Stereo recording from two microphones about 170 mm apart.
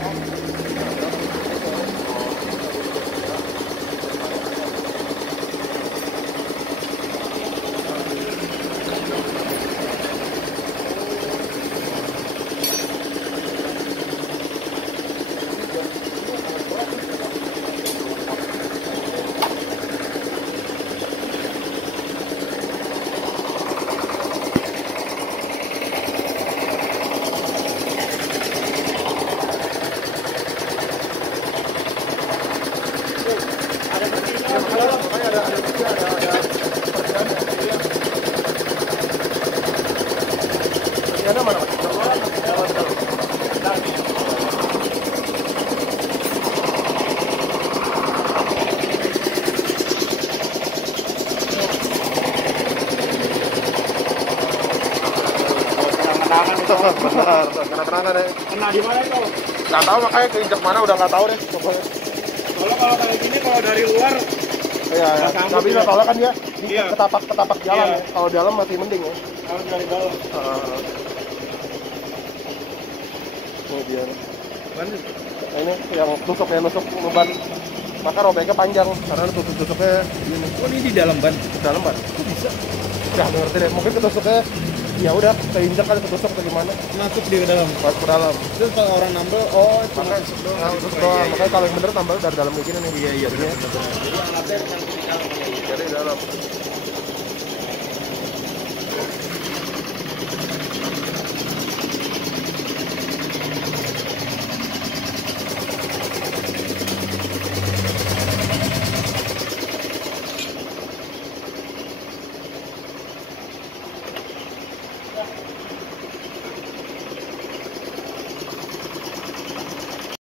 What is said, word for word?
Benar, kenang-kenangan deh. Kena di mana itu? Nggak tahu, makanya keinjak mana udah nggak tahu deh. Pokoknya. Kalau kalau kayak gini kalau dari luar, iya, ya. Nggak bisa soalnya kan dia iya. ketapak ketapak jalan iya. ya. Kalau dalam masih mending ya. Kalau dari dalam. Uh, ini dia. Ban. Ini yang tusuknya nusuk ban. Maka robeknya panjang karena tusuk-tusuknya gini. Oh ini di dalam ban? Dalam ban. Kok bisa? Ya ngerti deh. Mungkin ketusuknya ya udah keinjak kali ketusuk atau gimana masuk di dalam masuk ke dalam terus kalau orang nambel oh cuma tusuk doang nah, tusuk doang iya, iya. Makanya kalau yang bener nambel dari dalam begini nih iya iya bener bener jadi alatnya memang di dalam dari dalam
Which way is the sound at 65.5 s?
20° left (ahead or behind).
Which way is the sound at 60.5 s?
5° right (ahead or behind).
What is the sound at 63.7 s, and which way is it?
Speech, 15° right (ahead or behind).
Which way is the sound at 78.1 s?
25° left (ahead or behind).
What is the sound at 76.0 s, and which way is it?
Speech, 25° left (ahead or behind).